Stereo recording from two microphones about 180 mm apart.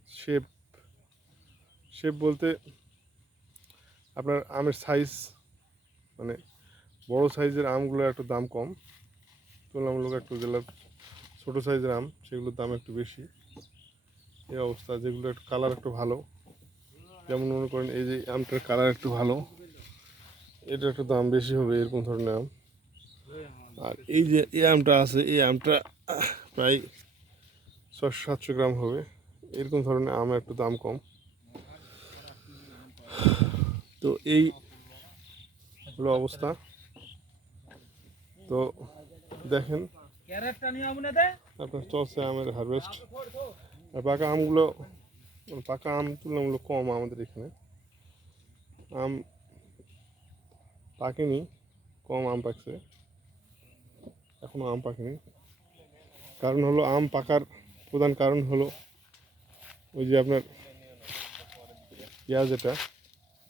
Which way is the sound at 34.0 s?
15° right (ahead or behind).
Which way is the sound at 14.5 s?
30° right (ahead or behind).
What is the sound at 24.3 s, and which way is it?
Speech, 55° right (ahead or behind).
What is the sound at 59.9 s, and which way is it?
Speech, 25° right (ahead or behind).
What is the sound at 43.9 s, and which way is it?
Speech, 20° right (ahead or behind).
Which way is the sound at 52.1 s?
15° right (ahead or behind).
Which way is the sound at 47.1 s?
10° right (ahead or behind).